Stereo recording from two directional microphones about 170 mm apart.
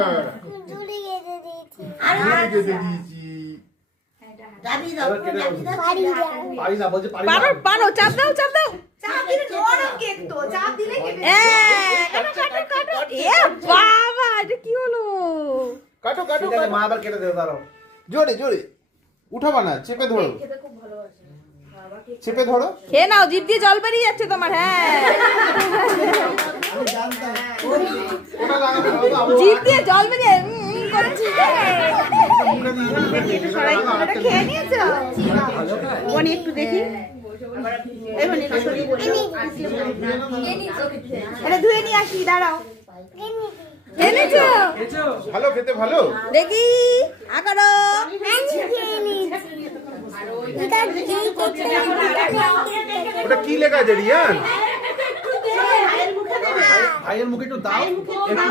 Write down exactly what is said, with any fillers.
পারো চাপ দাও চাপ দাও চাপ দিলে নরম কেক তো চাপ দিলে কেটে কাটো কাটো এ বাবা এটা কি হলো কাটো কাটো মা আবার কেটে দাও দাঁড়াও জোরে জোরে উঠাবা না চেপে ধরো খেতে খুব ভালোবাসে বাবা চেপে ধরো খেয়ে নাও জিভ দিয়ে জল বেরিয়ে যাচ্ছে তোমার হ্যাঁ আমি জানতাম ওটা লাগাবে না জিভ দিয়ে জল বেরিয়ে করছি সরাই ওটা খেয়ে নিয়েছো বনি একটু দেখি এই বনি একটু সরিয়ে বলি এটা ধুয়ে নিয়ে আসি দাঁড়াও এনেছো ভালো খেতে ভালো দেখি আকারো ওটা কি লেখা আছে রিয়ান ভাইয়ের মুখে একটু দাও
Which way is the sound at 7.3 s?
10° left (ahead or behind).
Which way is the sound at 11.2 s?
15° left (ahead or behind).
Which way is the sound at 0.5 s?
20° left (ahead or behind).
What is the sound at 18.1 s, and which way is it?
A child's voice, 15° left (ahead or behind).